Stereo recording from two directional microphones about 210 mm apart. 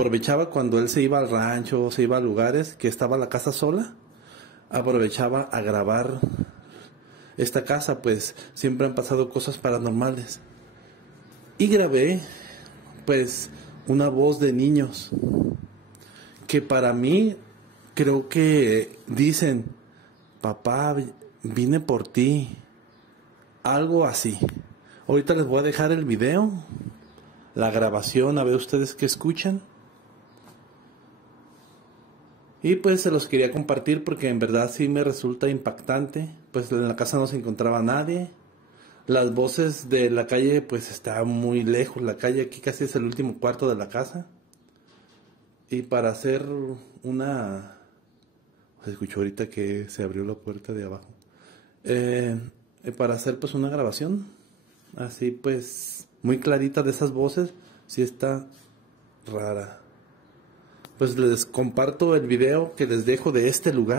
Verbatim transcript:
Aprovechaba cuando él se iba al rancho, se iba a lugares que estaba la casa sola, aprovechaba a grabar esta casa, pues siempre han pasado cosas paranormales. Y grabé, pues, una voz de niños, que para mí, creo que dicen, papá, vine por ti, algo así. Ahorita les voy a dejar el video, la grabación, a ver ustedes qué escuchan. Y pues se los quería compartir porque en verdad sí me resulta impactante. Pues en la casa no se encontraba nadie. Las voces de la calle pues está muy lejos. La calle aquí casi es el último cuarto de la casa. Y para hacer una... Se escuchó ahorita que se abrió la puerta de abajo. Eh, para hacer pues una grabación así pues muy clarita de esas voces, sí está rara. Pues les comparto el video que les dejo de este lugar.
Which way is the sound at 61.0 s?
55° right (ahead or behind).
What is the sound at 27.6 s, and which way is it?
Speech, 35° right (ahead or behind).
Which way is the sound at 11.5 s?
50° right (ahead or behind).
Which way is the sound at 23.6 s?
50° right (ahead or behind).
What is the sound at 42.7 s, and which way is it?
Speech, 45° right (ahead or behind).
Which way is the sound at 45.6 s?
50° right (ahead or behind).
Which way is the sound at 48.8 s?
55° right (ahead or behind).